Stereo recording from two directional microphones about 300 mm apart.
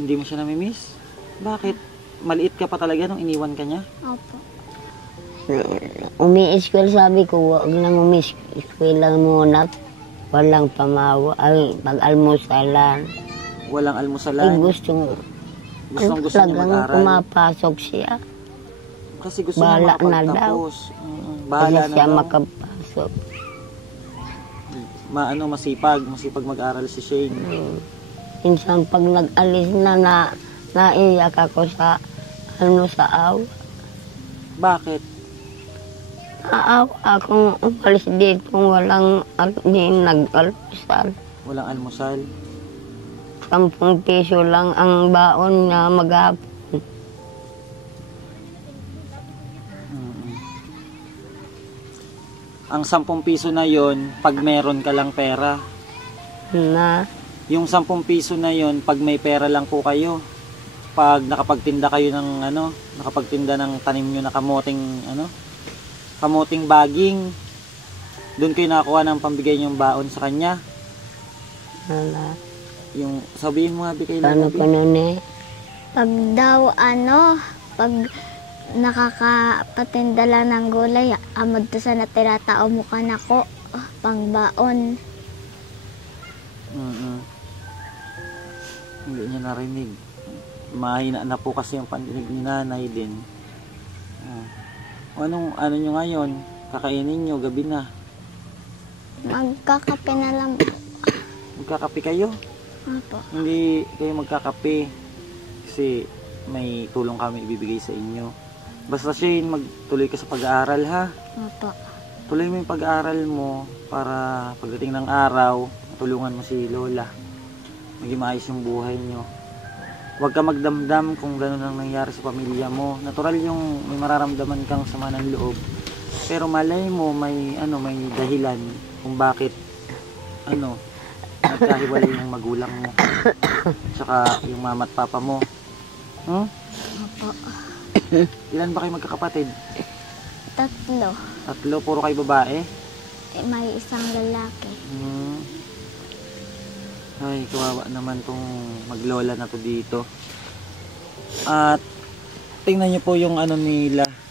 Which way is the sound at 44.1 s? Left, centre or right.
Right.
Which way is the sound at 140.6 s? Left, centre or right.
Left.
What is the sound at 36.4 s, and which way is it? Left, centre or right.
Speech, right.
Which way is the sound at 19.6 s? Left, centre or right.
Right.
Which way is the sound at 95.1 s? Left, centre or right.
Centre.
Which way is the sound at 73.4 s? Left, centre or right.
Centre.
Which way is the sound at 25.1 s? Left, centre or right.
Centre.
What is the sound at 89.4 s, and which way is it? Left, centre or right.
Speech, centre.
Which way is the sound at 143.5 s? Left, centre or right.
Left.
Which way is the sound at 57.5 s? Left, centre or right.
Centre.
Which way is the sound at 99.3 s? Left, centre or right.
Left.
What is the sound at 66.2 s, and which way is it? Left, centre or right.
Speech, centre.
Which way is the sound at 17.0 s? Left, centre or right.
Right.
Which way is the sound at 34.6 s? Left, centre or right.
Centre.